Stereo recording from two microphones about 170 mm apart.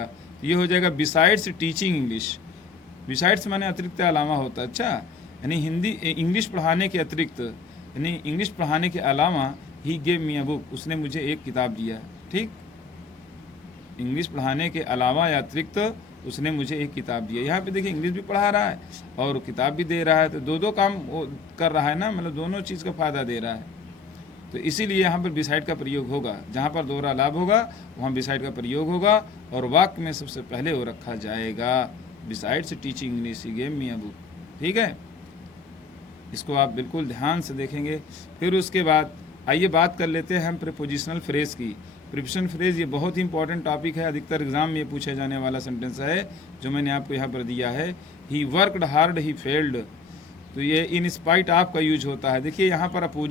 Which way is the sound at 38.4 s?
40° left (ahead or behind).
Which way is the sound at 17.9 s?
45° left (ahead or behind).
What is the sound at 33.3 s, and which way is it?
Speech, 55° left (ahead or behind).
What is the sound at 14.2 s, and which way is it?
A man's voice, 45° left (ahead or behind).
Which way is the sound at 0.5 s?
40° left (ahead or behind).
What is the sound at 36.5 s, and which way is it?
Speech, 40° left (ahead or behind).